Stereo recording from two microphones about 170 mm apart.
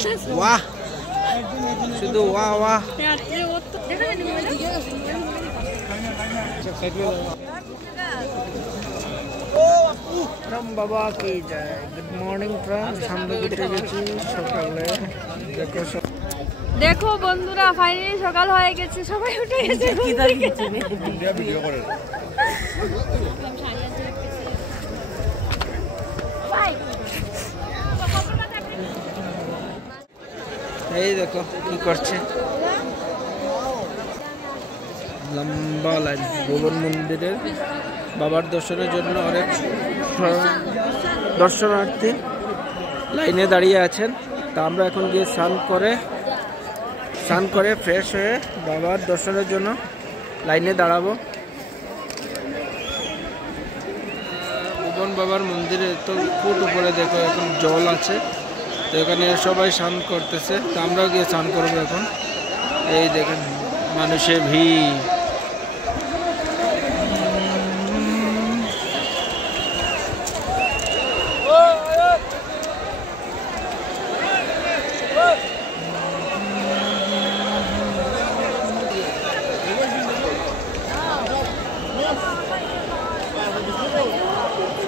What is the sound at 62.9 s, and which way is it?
Speech, 5° left (ahead or behind).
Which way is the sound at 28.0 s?
5° left (ahead or behind).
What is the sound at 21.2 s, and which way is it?
Speech, 60° left (ahead or behind).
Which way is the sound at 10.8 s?
5° left (ahead or behind).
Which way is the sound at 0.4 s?
Centre (ahead or behind).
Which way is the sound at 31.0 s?
10° left (ahead or behind).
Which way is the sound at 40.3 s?
70° left (ahead or behind).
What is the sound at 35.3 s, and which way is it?
Speech, 10° left (ahead or behind).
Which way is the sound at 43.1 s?
Centre (ahead or behind).